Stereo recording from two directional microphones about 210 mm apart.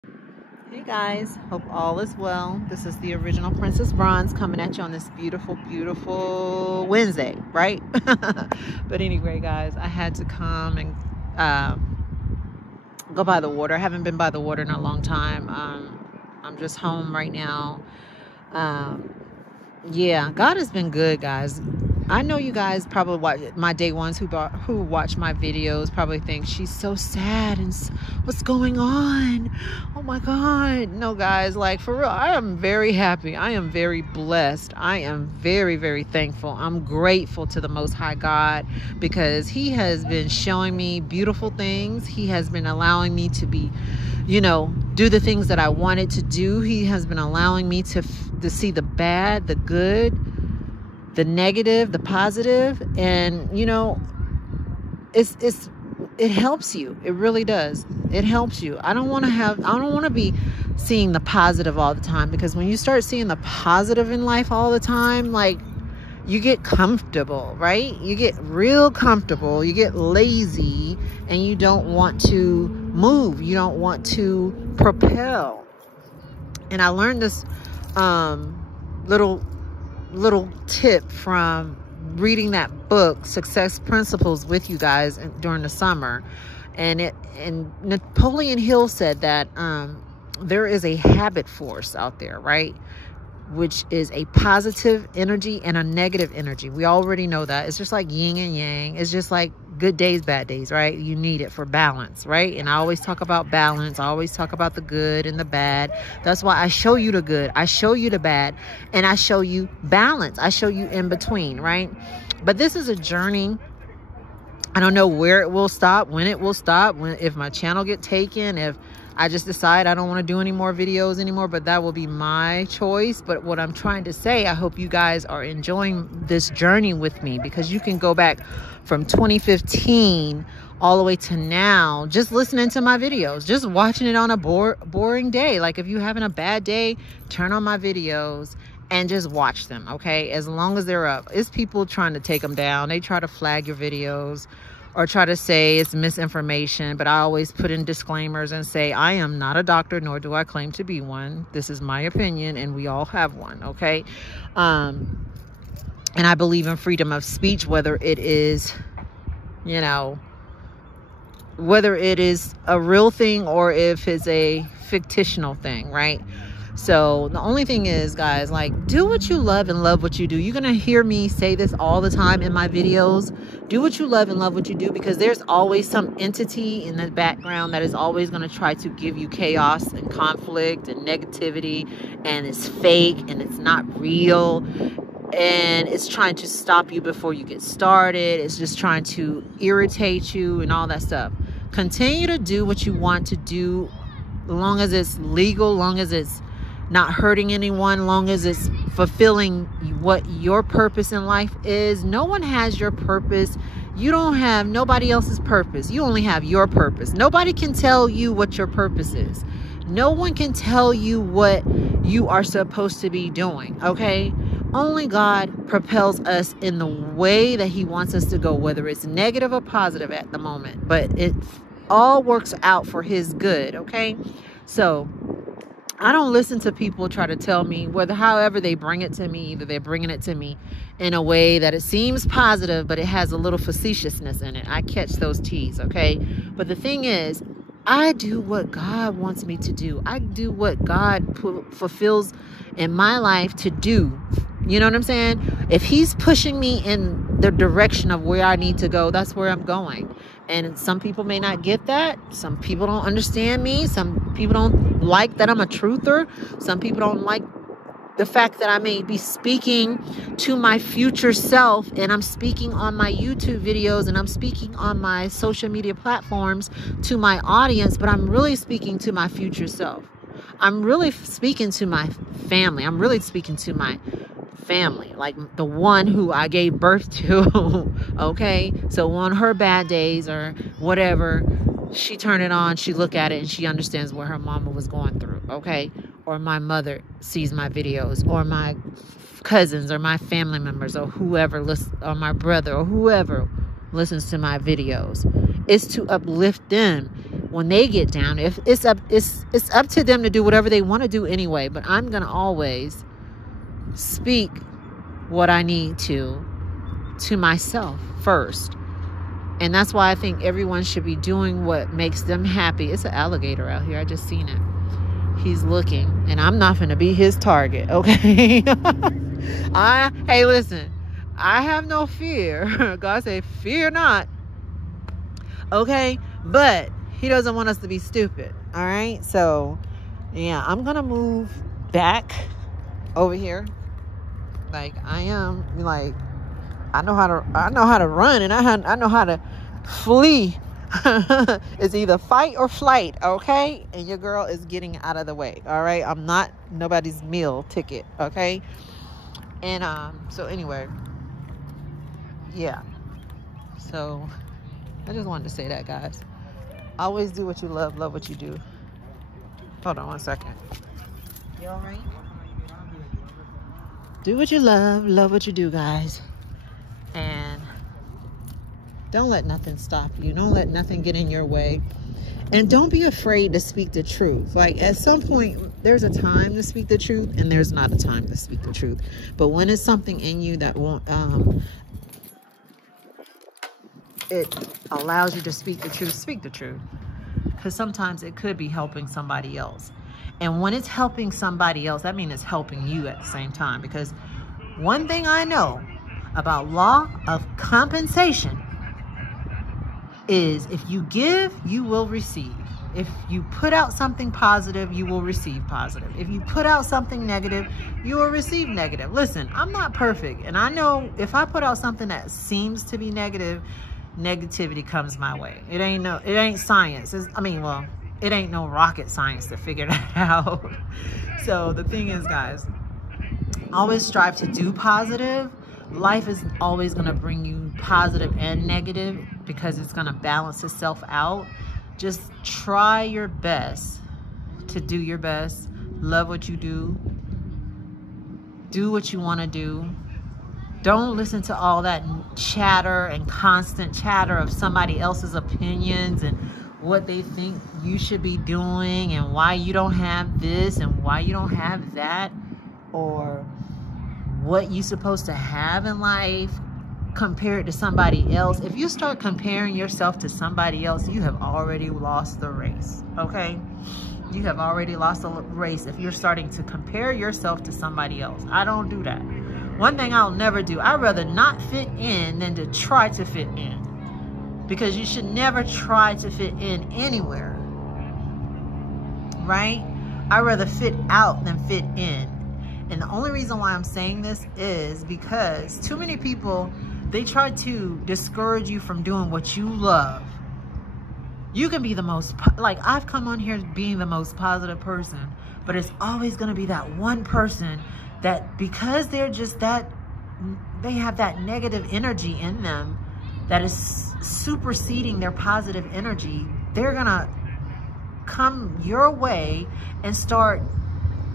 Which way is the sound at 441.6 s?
5° left (ahead or behind).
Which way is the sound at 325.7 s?
Centre (ahead or behind).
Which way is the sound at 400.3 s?
5° left (ahead or behind).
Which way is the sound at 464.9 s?
10° left (ahead or behind).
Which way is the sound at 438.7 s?
5° left (ahead or behind).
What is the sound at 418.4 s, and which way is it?
A woman's voice, 10° left (ahead or behind).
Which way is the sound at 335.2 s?
10° right (ahead or behind).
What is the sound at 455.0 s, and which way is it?
Speech, 15° left (ahead or behind).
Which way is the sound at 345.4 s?
5° right (ahead or behind).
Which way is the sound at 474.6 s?
5° left (ahead or behind).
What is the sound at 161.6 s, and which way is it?
Speech, 5° left (ahead or behind).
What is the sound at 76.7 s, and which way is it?
A woman's voice, 5° left (ahead or behind).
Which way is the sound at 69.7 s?
15° left (ahead or behind).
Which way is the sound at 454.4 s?
Centre (ahead or behind).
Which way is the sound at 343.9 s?
15° left (ahead or behind).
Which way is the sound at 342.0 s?
10° right (ahead or behind).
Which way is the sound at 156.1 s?
Centre (ahead or behind).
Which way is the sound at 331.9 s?
Centre (ahead or behind).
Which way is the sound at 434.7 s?
10° left (ahead or behind).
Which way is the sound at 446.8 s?
20° left (ahead or behind).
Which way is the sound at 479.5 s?
10° left (ahead or behind).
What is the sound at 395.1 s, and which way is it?
Speech, 10° left (ahead or behind).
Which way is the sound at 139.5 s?
5° left (ahead or behind).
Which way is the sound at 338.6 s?
Centre (ahead or behind).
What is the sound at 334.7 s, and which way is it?
Speech, centre (ahead or behind).